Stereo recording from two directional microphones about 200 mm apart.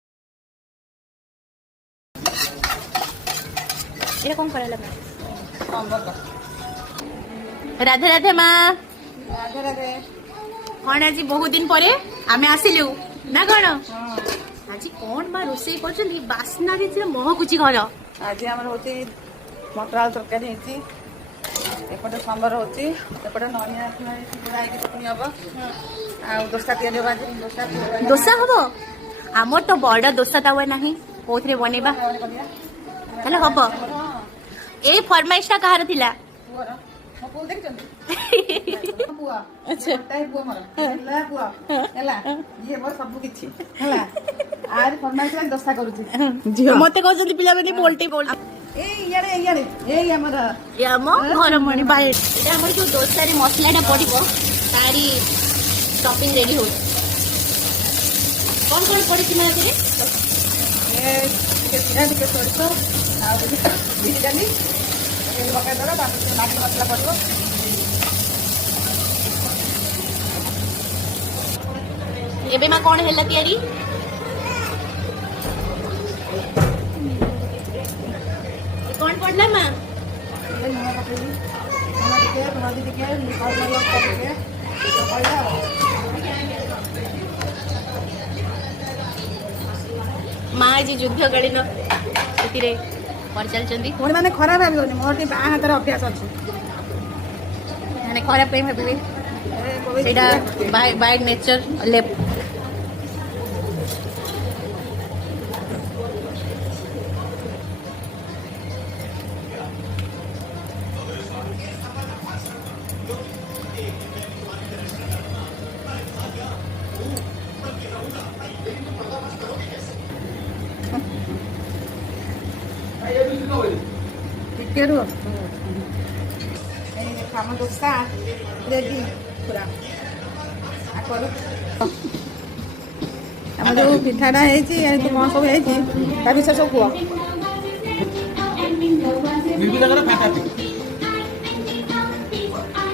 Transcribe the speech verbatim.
এরকম করা লাগবে। রাধে রাধে মা। রাধে রাধে। কଣ আଜି বহু দিন পরে ଆମେ ଆସିଲୁ ନା କଣ? ଆଜି କଣ ମା ରୋଷେଇ କରୁଛନ୍ତି? ବାସ୍ନା ବି ମହକୁଛି ଘର। ଆଜି ଆମର ହଉଛି ମଟର ଆଳୁ ତରକାରୀ ହେଇଛି, ଏପଟେ ସମ୍ବର ହଉଛି, ଏପଟେ ନଡ଼ିଆ ହେଇକି ଚଟଣି ହବ, ଆଉ ଦୋସା ତିଆରି ହବ। ଆଜି ଦୋସା ଦୋସା ହବ। ଆମର ତ ବଡ ଦୋସା ତାୱା ନାହିଁ, କୋଉଥିରେ ବନେଇବା? ତାହେଲେ ହବ। ଏଇ ଫରମାଇଶଟା କାହାର ଥିଲା? ମତେ କହୁଛନ୍ତି ପିଲାମାନେ ବୋଲଟି ବୋଲ। ଘର ମଣି ବାଏ ଏଇଟା ଆମର ଯୋଉ ଦୋସାରେ ମସଲାଟା ପଡିବ ତାରି ଟପିଂ ରେଡି ହଉଛି। କଣ କଣ ପଡିଛି ନା ଏଥିରେ? ଟିକେ ସୋରିଷ ଆଉ ବିରି ଡାଲି ପକାଇଦେବା, ତାପରେ ମାଟି ମସଲା ପଡ଼ିବ। ଏବେ ମା କଣ ହେଲା ତିଆରି? କଣ ପଡିଲା ମା? ଲୁଣ ପକେଇବି, ଲୁଣ ଟିକେ ହଳଦୀ ଟିକେ ଟିକେ ପଡ଼ିଲା। ମା ଆଜି ଯୁଦ୍ଧକାଳୀନ ସେଥିରେ ପରିଚାଳିଛନ୍ତି। ପୁଣି ମାନେ ଖରାପ ଭାବିବନି, ମୋର ଟିକେ ବାଁ ହାତରେ ଅଭ୍ୟାସ ଅଛି, ମାନେ ଖରାପ ପାଇଁ ଭାବିବେ ସେଇଟା ବାଇ ନେଚର ଲେଫ୍ଟ। ଆମ ଦୋସା ରେଡି ପୁରା। ଆମର ଯୋଉ ପିଠାଟା ହେଇଛି କଣ ସବୁ ହେଇଛି ତା ବିଷୟରେ ସବୁ କୁହ।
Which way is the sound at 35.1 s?
Centre (ahead or behind).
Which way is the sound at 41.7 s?
20° left (ahead or behind).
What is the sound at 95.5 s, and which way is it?
A woman's voice, 10° left (ahead or behind).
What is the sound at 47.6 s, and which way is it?
A woman's voice, 25° left (ahead or behind).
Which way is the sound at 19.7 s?
10° left (ahead or behind).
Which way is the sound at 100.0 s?
15° left (ahead or behind).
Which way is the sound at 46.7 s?
30° left (ahead or behind).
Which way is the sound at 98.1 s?
15° left (ahead or behind).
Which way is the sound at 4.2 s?
10° left (ahead or behind).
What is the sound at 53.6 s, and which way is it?
Speech, 25° right (ahead or behind).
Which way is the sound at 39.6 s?
20° left (ahead or behind).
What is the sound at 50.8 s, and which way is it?
A woman's voice, 10° left (ahead or behind).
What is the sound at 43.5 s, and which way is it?
A woman's voice, 20° left (ahead or behind).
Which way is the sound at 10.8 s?
10° left (ahead or behind).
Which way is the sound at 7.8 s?
20° left (ahead or behind).